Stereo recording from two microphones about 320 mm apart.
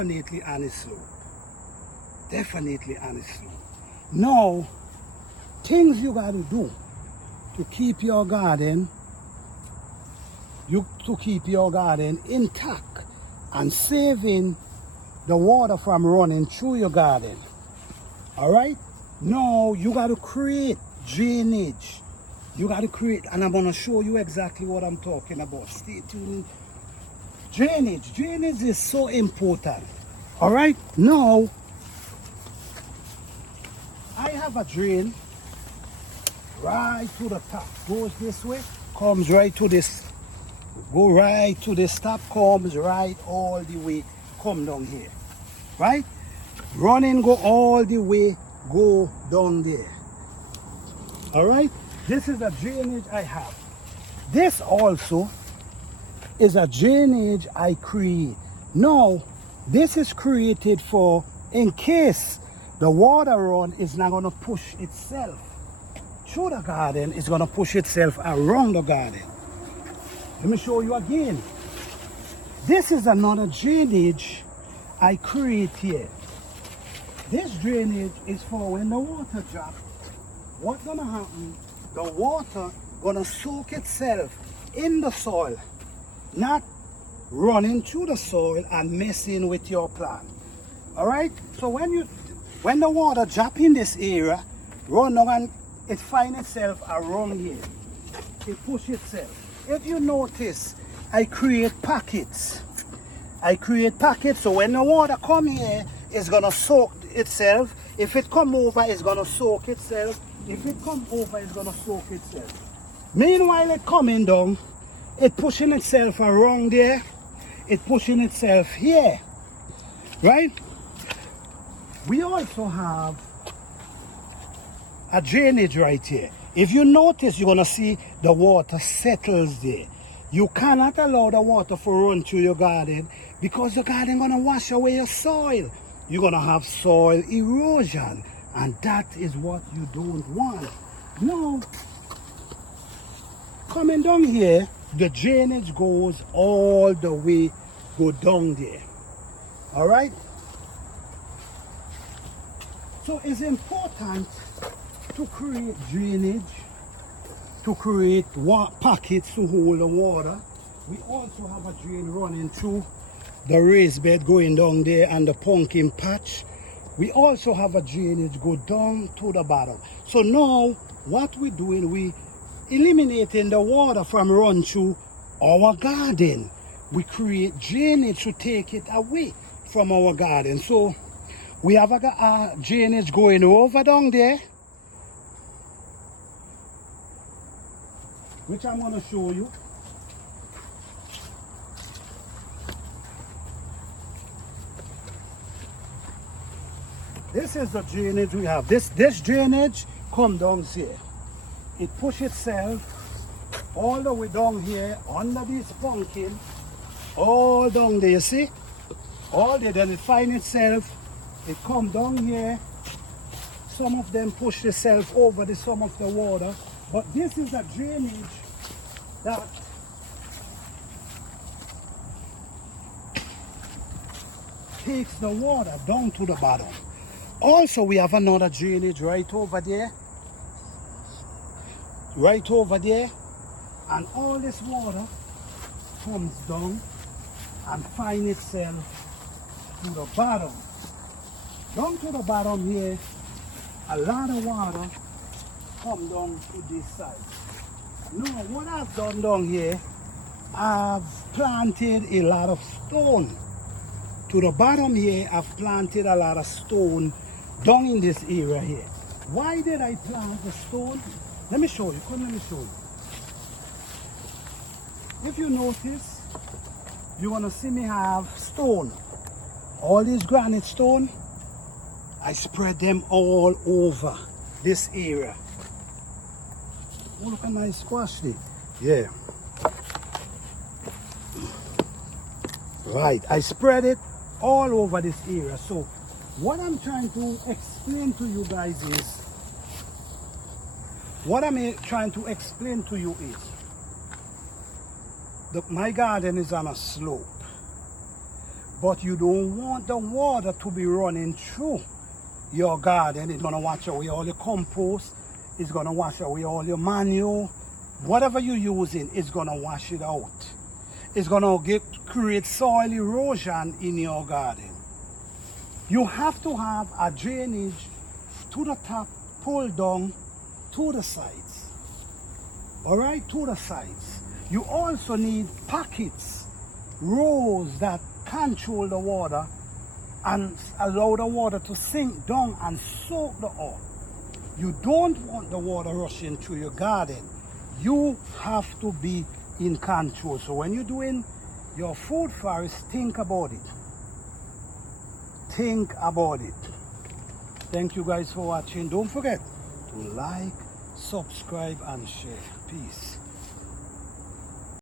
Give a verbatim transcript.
Definitely honestly. Definitely honestly. Now, things you got to do to keep your garden, you to keep your garden intact and saving the water from running through your garden. All right? Now, you got to create drainage. You got to create, and I'm going to show you exactly what I'm talking about. Stay tuned. Drainage. Drainage is so important. All right? Now, I have a drain right to the top. Goes this way, comes right to this. Go right to this top, comes right all the way, come down here. Right? Running, go all the way, go down there. All right? This is the drainage I have. This also is a drainage I create. Now, this is created for in case the water run is not going to push itself through the garden, it's going to push itself around the garden. Let me show you again. This is another drainage I create here. This drainage is for when the water drops. What's going to happen? The water going to soak itself in the soil, not running through the soil and messing with your plant. All right? So when you, when the water drop in this area, run down and it finds itself around here. It pushes itself. If you notice, I create pockets. I create pockets so when the water come here, it's gonna soak itself. If it come over, it's gonna soak itself. If it come over, it's gonna soak itself. Meanwhile, it coming down, it pushing itself around there. It pushing itself here, right? We also have a drainage right here. If you notice, you're gonna see the water settles there. You cannot allow the water to run through your garden because your garden gonna wash away your soil. You're gonna have soil erosion, and that is what you don't want. Now, coming down here, the drainage goes all the way, go down there. All right? So it's important to create drainage, to create pockets to hold the water. We also have a drain running through the raised bed going down there and the pumpkin patch. We also have a drainage go down to the bottom. So now what we're doing, we eliminating the water from run through our garden. We create drainage to take it away from our garden. So we have a uh, drainage going over down there. which I'm going to show you. This is the drainage we have. This, this drainage come down here. It push itself all the way down here under this pumpkin, all down there, you see? All there, then it find itself, it come down here. Some of them push themselves over the some of the water. But this is a drainage that takes the water down to the bottom. Also, we have another drainage right over there. Right over there. And all this water comes down and finds itself to the bottom. Down to the bottom here, a lot of water come down to this side. Now, what I've done down here, I've planted a lot of stone. To the bottom here, I've planted a lot of stone down in this area here. Why did I plant the stone? Let me show you. Come, let me show you. If you notice, you're gonna see me have stone. All these granite stone, I spread them all over this area. Oh, look at my squash there. Yeah. Right, I spread it all over this area. So what I'm trying to explain to you guys is, what I'm trying to explain to you is, the, my garden is on a slope, but you don't want the water to be running through your garden. It's gonna wash away all your compost, it's gonna wash away all your manure, whatever you're using, it's gonna wash it out. It's gonna get, create soil erosion in your garden. You have to have a drainage to the top, pull down to the sides. All right, to the sides. You also need pockets, rows that control the water and allow the water to sink down and soak the earth. You don't want the water rushing through your garden. You have to be in control. So when you're doing your food forest, think about it. Think about it. Thank you guys for watching. Don't forget to like, subscribe, and share. Peace.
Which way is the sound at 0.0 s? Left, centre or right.
Left.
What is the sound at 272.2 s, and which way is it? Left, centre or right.
Speech, left.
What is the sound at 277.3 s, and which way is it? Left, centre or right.
Cricket, right.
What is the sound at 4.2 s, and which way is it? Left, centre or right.
Speech, centre.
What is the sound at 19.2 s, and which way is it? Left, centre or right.
Speech, centre.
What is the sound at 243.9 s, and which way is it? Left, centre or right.
Speech, centre.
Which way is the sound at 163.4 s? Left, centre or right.
Left.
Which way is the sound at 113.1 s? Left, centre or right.
Centre.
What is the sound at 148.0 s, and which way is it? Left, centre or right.
Speech, right.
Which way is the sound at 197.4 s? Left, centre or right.
Centre.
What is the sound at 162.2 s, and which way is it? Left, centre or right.
Speech, centre.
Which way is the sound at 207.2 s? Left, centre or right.
Left.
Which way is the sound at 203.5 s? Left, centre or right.
Centre.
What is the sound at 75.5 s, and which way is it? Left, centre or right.
Speech, centre.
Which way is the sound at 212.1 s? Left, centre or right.
Centre.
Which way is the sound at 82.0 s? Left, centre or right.
Centre.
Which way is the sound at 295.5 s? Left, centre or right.
Centre.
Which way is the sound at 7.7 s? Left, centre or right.
Centre.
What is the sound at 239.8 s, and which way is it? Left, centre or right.
Speech, centre.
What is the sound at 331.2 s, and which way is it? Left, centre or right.
Cricket, centre.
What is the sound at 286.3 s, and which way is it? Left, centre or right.
Speech, centre.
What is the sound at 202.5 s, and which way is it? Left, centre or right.
Speech, centre.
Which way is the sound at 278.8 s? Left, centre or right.
Centre.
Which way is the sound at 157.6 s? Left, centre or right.
Centre.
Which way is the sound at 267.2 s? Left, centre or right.
Centre.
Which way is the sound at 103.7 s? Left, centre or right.
Centre.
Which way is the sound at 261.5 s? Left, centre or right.
Left.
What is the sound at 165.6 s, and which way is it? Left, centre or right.
Speech, left.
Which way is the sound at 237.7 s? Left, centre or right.
Centre.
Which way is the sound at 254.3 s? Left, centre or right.
Left.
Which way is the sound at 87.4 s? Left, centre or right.
Centre.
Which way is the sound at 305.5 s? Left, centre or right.
Centre.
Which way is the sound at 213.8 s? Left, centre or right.
Left.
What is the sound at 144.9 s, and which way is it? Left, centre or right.
Speech, left.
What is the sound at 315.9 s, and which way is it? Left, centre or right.
Speech, centre.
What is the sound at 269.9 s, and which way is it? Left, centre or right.
Speech, centre.